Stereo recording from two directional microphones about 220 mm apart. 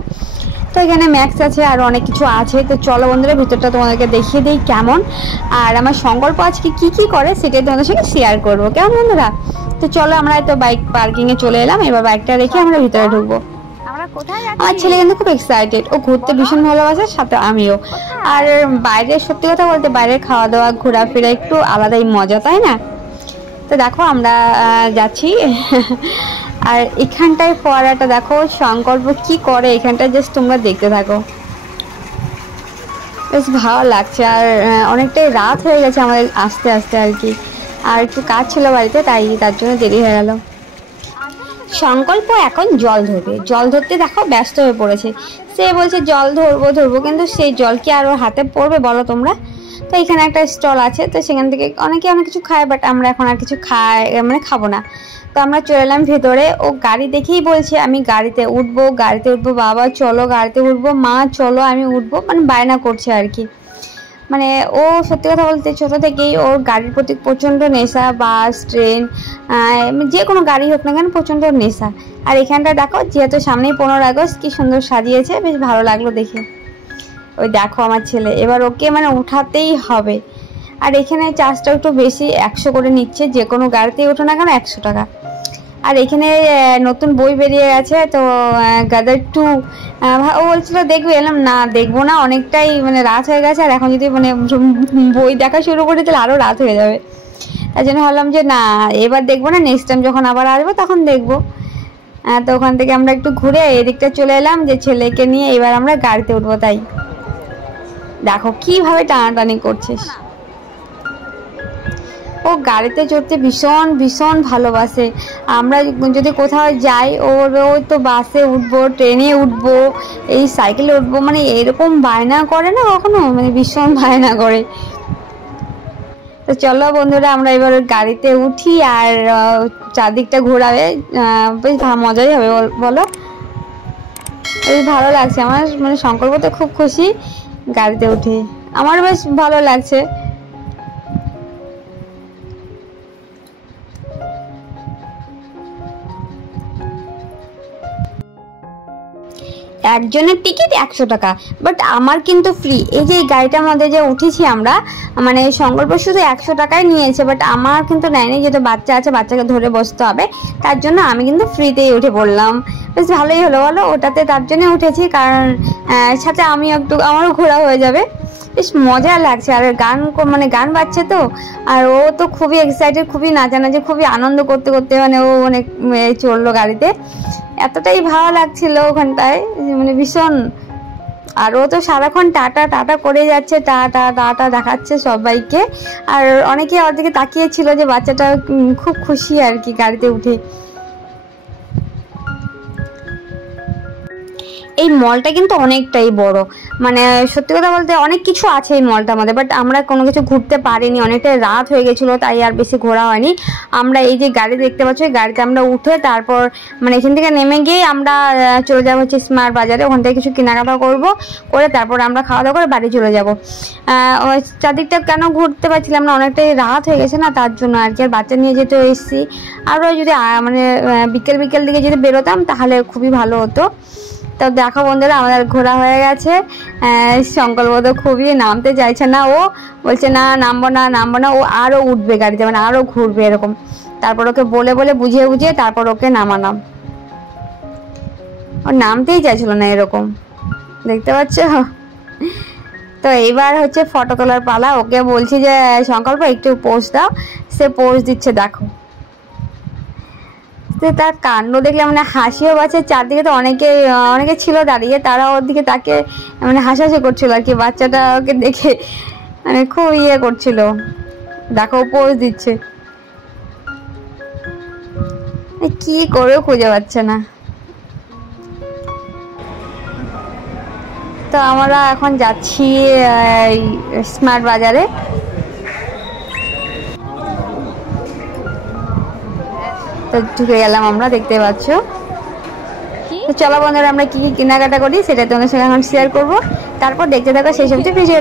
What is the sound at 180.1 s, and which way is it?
Speech, centre (ahead or behind).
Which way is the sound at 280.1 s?
10° right (ahead or behind).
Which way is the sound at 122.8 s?
5° right (ahead or behind).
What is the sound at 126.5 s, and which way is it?
A woman's voice, 20° right (ahead or behind).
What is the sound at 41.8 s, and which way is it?
A woman's voice, 25° right (ahead or behind).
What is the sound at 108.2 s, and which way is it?
A woman's voice, 20° right (ahead or behind).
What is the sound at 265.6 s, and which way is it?
A woman's voice, 15° right (ahead or behind).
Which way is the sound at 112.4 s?
20° right (ahead or behind).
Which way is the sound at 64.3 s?
15° right (ahead or behind).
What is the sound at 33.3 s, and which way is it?
Speech, 20° right (ahead or behind).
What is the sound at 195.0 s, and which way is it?
A woman's voice, 20° right (ahead or behind).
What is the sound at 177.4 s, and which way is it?
A woman's voice, 10° right (ahead or behind).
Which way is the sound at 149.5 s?
25° right (ahead or behind).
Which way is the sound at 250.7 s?
15° right (ahead or behind).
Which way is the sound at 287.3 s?
10° right (ahead or behind).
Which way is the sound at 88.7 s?
20° right (ahead or behind).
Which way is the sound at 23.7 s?
10° right (ahead or behind).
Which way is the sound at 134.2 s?
Centre (ahead or behind).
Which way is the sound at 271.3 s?
10° right (ahead or behind).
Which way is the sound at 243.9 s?
10° right (ahead or behind).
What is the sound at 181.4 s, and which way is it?
A woman's voice, 15° right (ahead or behind).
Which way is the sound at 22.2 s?
20° right (ahead or behind).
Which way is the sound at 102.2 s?
15° right (ahead or behind).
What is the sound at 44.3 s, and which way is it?
A woman's voice, 20° right (ahead or behind).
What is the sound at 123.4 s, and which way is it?
A woman's voice, 15° right (ahead or behind).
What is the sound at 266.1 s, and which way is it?
A woman's voice, centre (ahead or behind).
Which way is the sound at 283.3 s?
10° right (ahead or behind).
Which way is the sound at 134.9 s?
20° right (ahead or behind).